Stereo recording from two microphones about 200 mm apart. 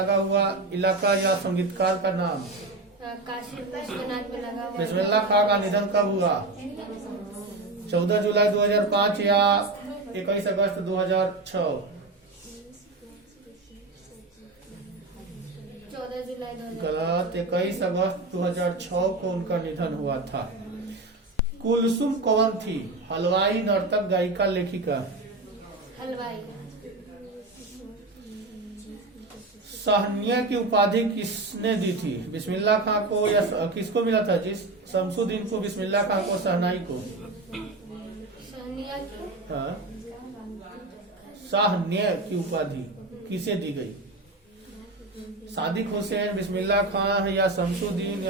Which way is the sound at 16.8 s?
55° right (ahead or behind).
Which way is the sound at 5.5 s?
60° right (ahead or behind).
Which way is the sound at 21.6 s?
60° right (ahead or behind).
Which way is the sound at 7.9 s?
55° right (ahead or behind).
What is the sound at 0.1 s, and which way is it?
Speech, 55° right (ahead or behind).